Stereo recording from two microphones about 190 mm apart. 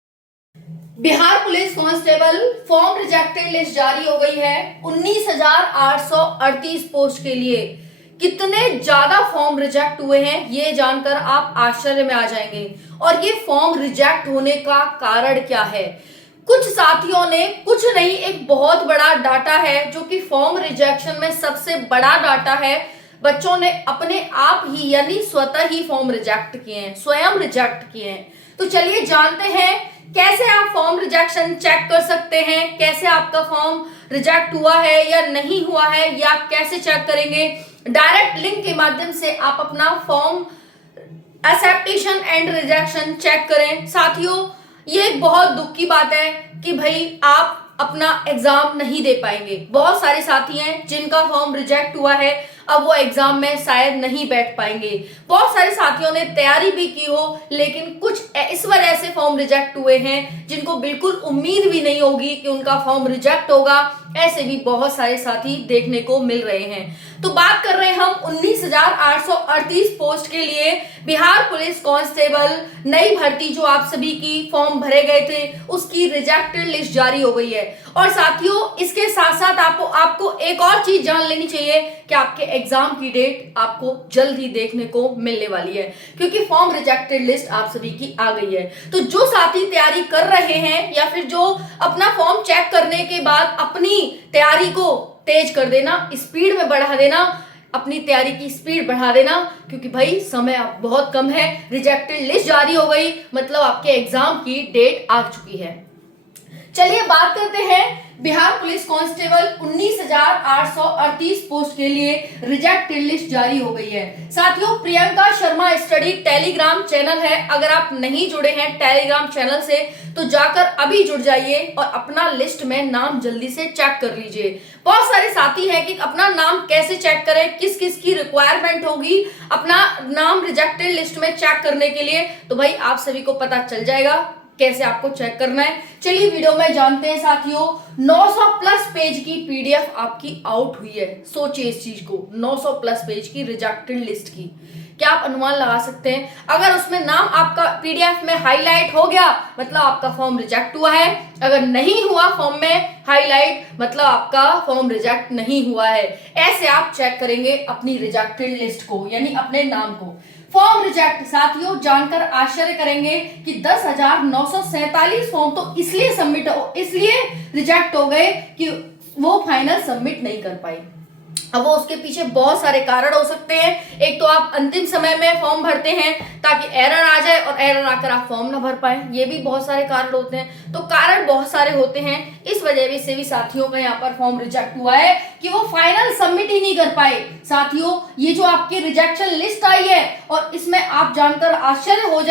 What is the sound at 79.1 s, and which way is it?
A woman's voice, 10° left (ahead or behind).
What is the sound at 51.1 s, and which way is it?
A woman's voice, 15° left (ahead or behind).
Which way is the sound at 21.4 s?
Centre (ahead or behind).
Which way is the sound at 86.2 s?
10° left (ahead or behind).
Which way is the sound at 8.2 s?
5° left (ahead or behind).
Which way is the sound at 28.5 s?
15° left (ahead or behind).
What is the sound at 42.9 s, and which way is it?
A woman's voice, centre (ahead or behind).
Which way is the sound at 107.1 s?
15° left (ahead or behind).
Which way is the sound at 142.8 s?
Centre (ahead or behind).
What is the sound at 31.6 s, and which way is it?
A woman's voice, centre (ahead or behind).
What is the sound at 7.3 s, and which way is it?
A woman's voice, 5° right (ahead or behind).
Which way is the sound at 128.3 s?
10° left (ahead or behind).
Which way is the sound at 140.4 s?
Centre (ahead or behind).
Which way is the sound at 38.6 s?
15° left (ahead or behind).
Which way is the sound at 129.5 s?
Centre (ahead or behind).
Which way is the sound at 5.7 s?
20° left (ahead or behind).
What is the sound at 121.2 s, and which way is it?
A woman's voice, 10° left (ahead or behind).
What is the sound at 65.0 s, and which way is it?
A woman's voice, 5° left (ahead or behind).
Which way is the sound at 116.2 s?
5° right (ahead or behind).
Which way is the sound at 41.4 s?
5° right (ahead or behind).